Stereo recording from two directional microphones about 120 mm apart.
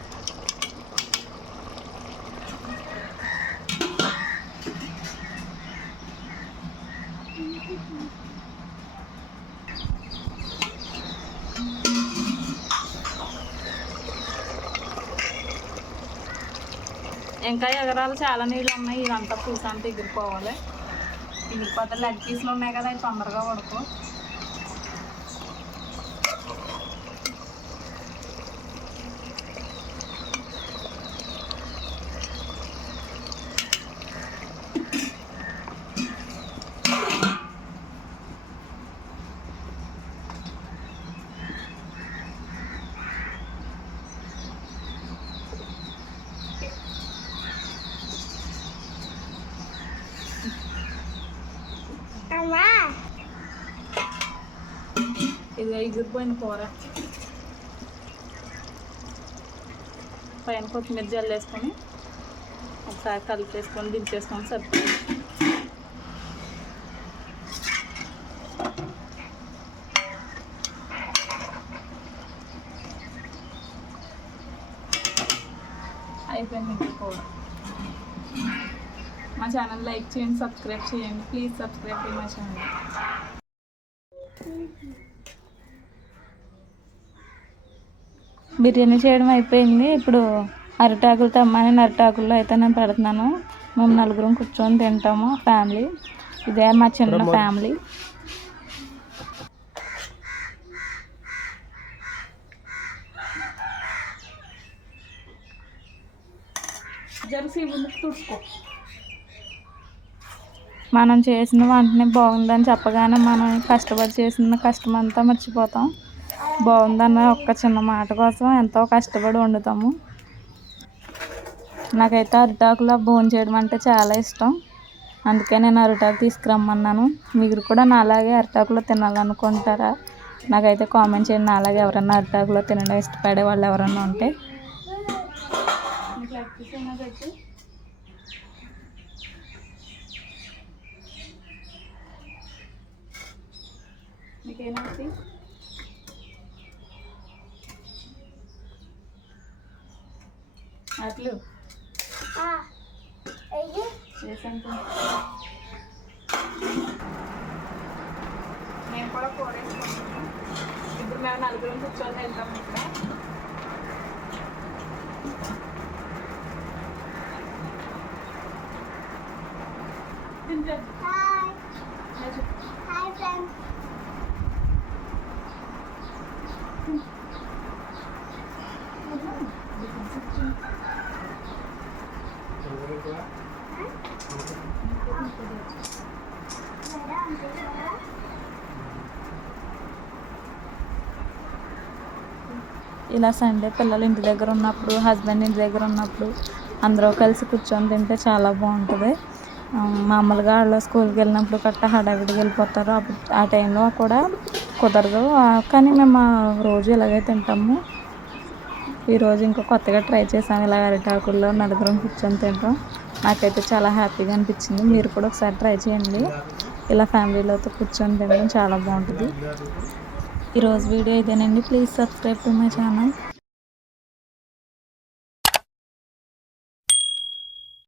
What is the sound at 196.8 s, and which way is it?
A woman's voice, 35° right (ahead or behind).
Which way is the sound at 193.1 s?
40° right (ahead or behind).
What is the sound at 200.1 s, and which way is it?
A woman's voice, 25° right (ahead or behind).